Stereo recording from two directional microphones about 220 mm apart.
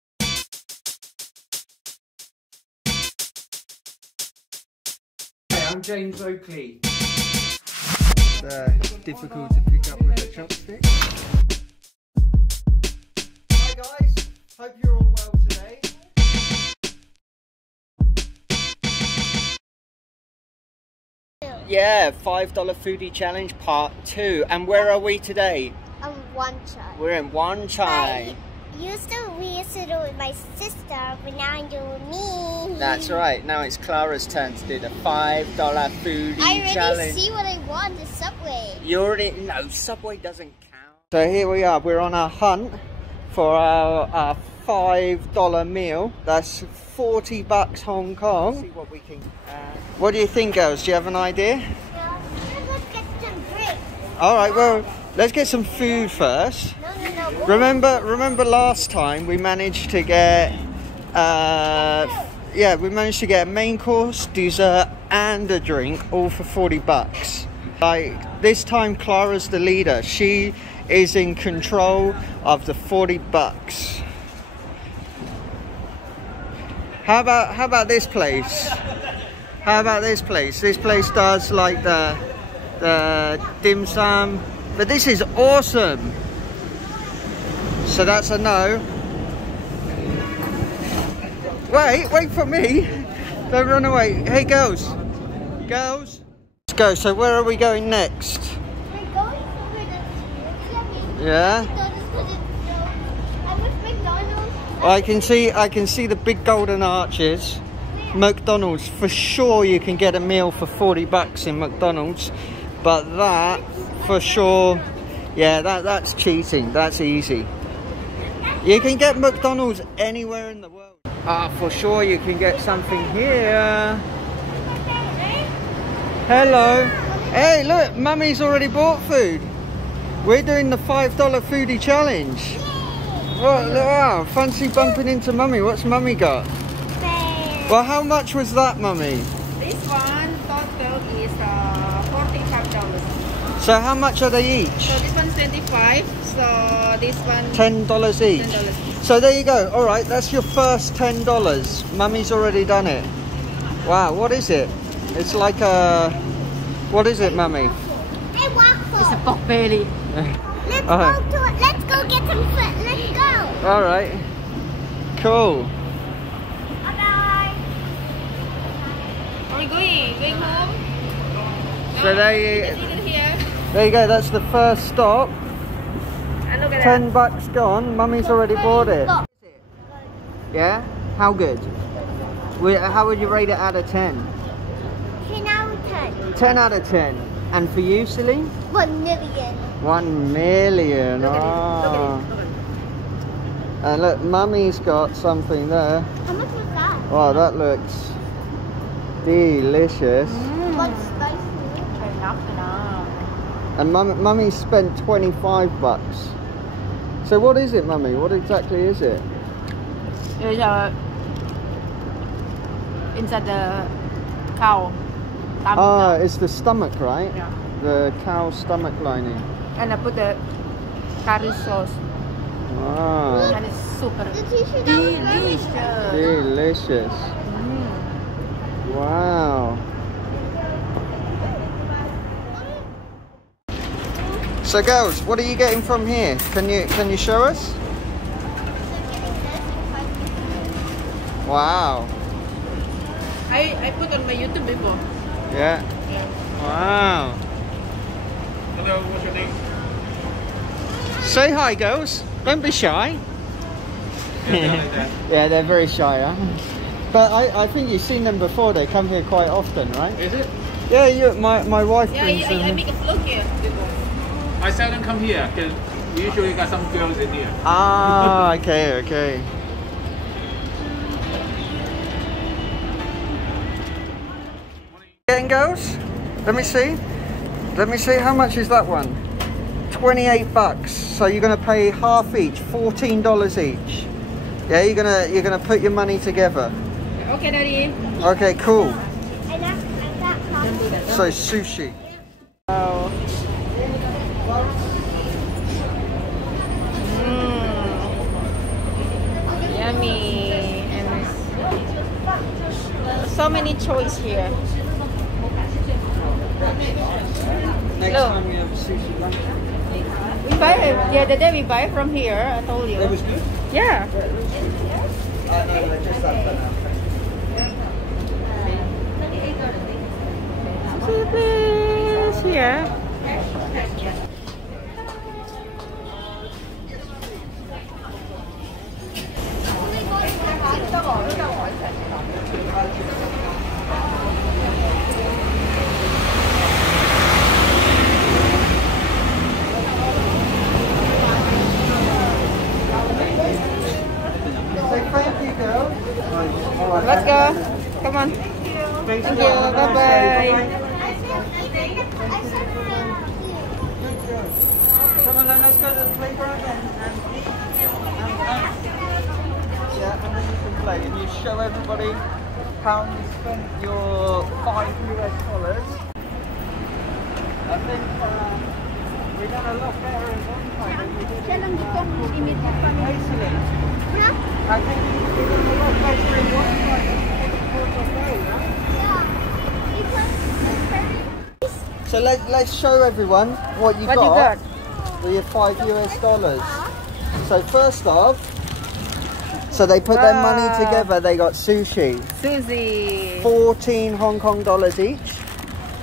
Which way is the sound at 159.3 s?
10° right (ahead or behind).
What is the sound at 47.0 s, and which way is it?
Speech, centre (ahead or behind).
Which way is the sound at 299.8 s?
5° right (ahead or behind).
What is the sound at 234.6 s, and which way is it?
Speech, 5° right (ahead or behind).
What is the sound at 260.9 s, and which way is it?
Speech, 25° right (ahead or behind).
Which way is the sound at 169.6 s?
35° right (ahead or behind).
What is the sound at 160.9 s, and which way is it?
Music, 10° right (ahead or behind).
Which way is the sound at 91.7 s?
5° right (ahead or behind).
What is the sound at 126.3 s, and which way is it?
Speech, 5° right (ahead or behind).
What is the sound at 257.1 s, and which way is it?
Speech, 25° right (ahead or behind).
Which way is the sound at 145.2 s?
40° right (ahead or behind).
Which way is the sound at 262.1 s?
40° right (ahead or behind).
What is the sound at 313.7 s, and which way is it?
A woman's voice, 10° right (ahead or behind).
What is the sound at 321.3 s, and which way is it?
Speech, 10° right (ahead or behind).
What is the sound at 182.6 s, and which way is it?
Speech, 20° right (ahead or behind).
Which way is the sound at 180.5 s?
20° right (ahead or behind).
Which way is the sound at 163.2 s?
20° right (ahead or behind).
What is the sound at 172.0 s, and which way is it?
Speech, 10° right (ahead or behind).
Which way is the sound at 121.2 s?
5° right (ahead or behind).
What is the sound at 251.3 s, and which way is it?
Speech, 5° right (ahead or behind).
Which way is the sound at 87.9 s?
5° right (ahead or behind).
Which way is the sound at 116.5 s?
10° right (ahead or behind).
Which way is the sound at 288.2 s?
5° right (ahead or behind).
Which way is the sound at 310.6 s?
10° right (ahead or behind).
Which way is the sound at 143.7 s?
5° right (ahead or behind).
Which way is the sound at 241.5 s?
5° right (ahead or behind).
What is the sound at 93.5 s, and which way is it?
Speech, 5° right (ahead or behind).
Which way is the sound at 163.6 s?
5° right (ahead or behind).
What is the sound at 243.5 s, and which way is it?
Speech, 45° right (ahead or behind).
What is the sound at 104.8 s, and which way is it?
Speech, centre (ahead or behind).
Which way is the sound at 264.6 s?
Centre (ahead or behind).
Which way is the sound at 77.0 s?
5° right (ahead or behind).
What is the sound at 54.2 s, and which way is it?
Speech, centre (ahead or behind).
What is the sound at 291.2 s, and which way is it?
Speech, 5° right (ahead or behind).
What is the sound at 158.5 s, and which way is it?
Children playing, 25° left (ahead or behind).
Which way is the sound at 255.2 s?
20° right (ahead or behind).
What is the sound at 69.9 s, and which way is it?
Speech, centre (ahead or behind).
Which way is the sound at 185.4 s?
10° right (ahead or behind).